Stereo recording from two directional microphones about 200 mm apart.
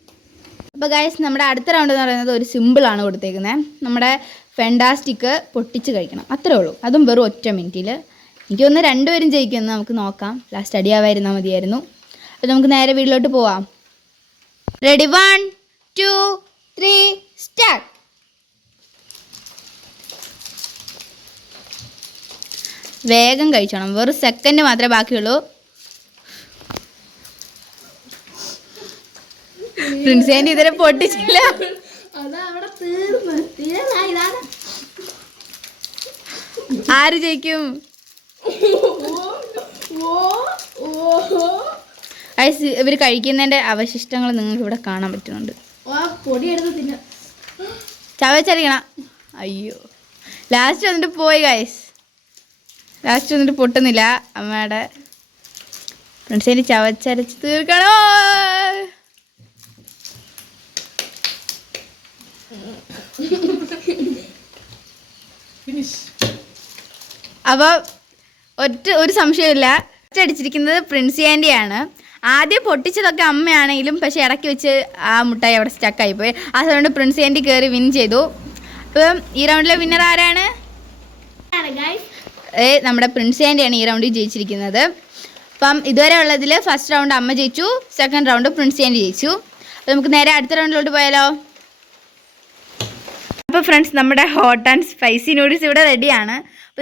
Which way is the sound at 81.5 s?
45° left (ahead or behind).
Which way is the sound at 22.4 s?
5° left (ahead or behind).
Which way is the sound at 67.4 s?
5° right (ahead or behind).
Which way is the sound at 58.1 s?
5° right (ahead or behind).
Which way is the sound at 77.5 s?
5° right (ahead or behind).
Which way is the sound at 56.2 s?
5° right (ahead or behind).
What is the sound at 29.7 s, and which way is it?
A woman's voice, centre (ahead or behind).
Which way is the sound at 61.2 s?
55° left (ahead or behind).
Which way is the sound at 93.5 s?
Centre (ahead or behind).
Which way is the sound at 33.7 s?
55° left (ahead or behind).